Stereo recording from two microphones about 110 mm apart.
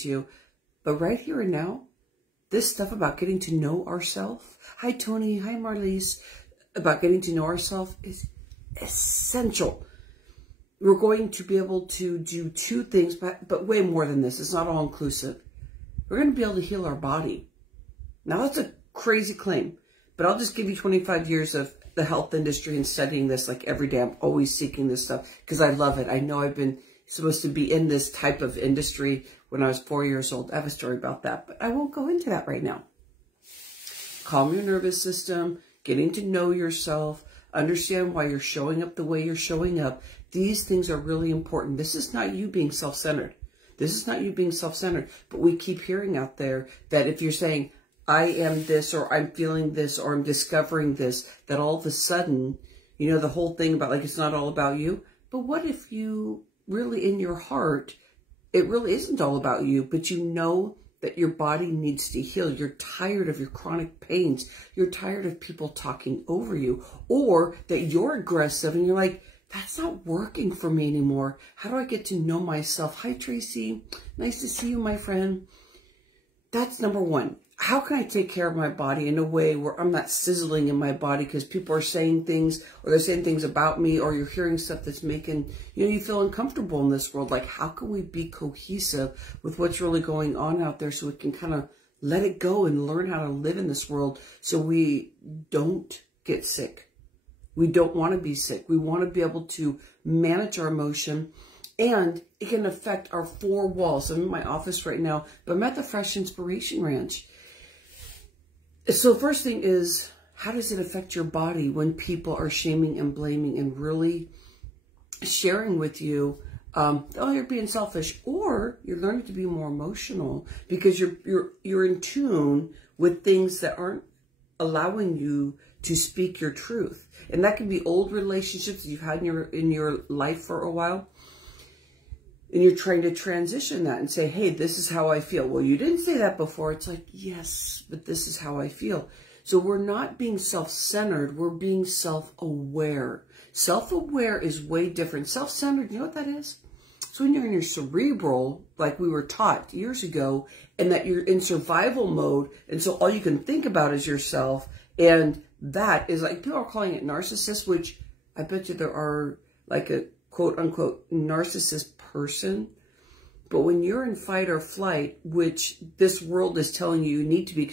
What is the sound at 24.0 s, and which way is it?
Speech, 25° right (ahead or behind).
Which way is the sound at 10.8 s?
30° right (ahead or behind).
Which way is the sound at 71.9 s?
35° right (ahead or behind).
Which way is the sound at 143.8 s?
30° right (ahead or behind).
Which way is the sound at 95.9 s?
25° right (ahead or behind).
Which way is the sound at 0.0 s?
30° right (ahead or behind).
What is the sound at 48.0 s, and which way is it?
Speech, 30° right (ahead or behind).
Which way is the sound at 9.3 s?
35° right (ahead or behind).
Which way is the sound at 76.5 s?
30° right (ahead or behind).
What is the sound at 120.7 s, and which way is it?
Speech, 30° right (ahead or behind).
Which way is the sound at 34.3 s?
30° right (ahead or behind).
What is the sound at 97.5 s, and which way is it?
A woman's voice, 25° right (ahead or behind).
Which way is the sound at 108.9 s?
30° right (ahead or behind).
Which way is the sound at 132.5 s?
30° right (ahead or behind).